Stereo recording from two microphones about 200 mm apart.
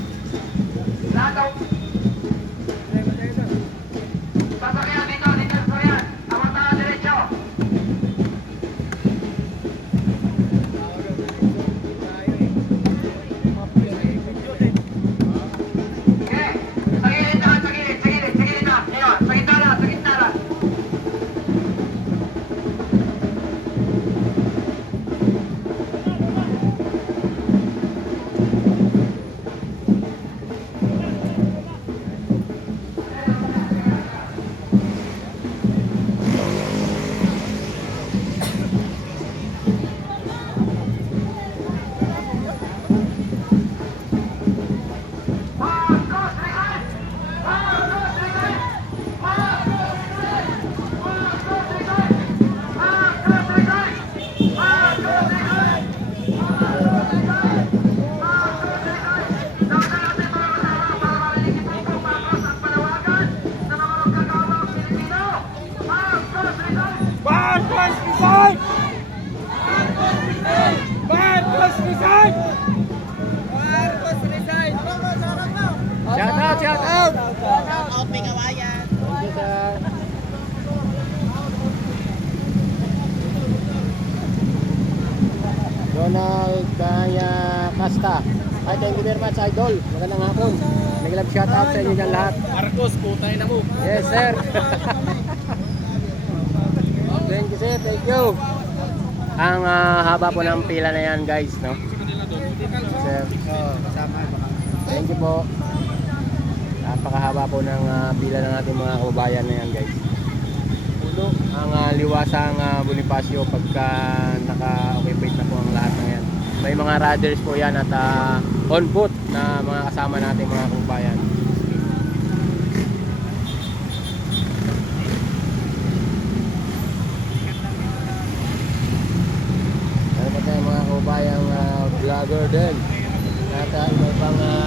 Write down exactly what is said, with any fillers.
Lahat ako. Sasakyan dito, dito sasakyan. Tawag na diretso. Shout out, shout out. Shout out, may kawayan. Thank you, sir. Ronald Kaya Casta. Ay, thank you very much, idol. Magandang hapon. Nag-love shout out sa inyo dyan lahat. Marcos, putay na mo. Yes, sir. Thank you, sir. Thank you. Ang uh, haba po ng pila na yan, guys, no? Sir. Thank you po. Napakahaba po ng uh, pila ng ating mga kababayan na yan, guys. Ang uh, liwasang uh, Bonifacio pagka naka-occupate na po ang lahat ng yan. May mga riders po yan at uh, on foot na mga kasama natin mga kababayan. Meron pa tayong mga kababayang uh, vlogger din. At uh, iba pang uh,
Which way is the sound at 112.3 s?
10° right (ahead or behind).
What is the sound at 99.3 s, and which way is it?
Speech, 5° right (ahead or behind).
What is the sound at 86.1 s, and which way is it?
Vehicle, 20° right (ahead or behind).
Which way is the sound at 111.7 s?
20° right (ahead or behind).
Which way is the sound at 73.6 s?
60° left (ahead or behind).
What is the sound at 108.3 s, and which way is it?
Speech, 15° right (ahead or behind).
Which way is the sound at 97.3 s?
20° right (ahead or behind).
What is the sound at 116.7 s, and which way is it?
Speech, 5° right (ahead or behind).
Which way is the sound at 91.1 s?
15° right (ahead or behind).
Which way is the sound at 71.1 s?
55° right (ahead or behind).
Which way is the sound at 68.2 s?
20° right (ahead or behind).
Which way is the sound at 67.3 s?
5° left (ahead or behind).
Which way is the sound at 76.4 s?
10° right (ahead or behind).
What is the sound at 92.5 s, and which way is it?
Speech, 40° left (ahead or behind).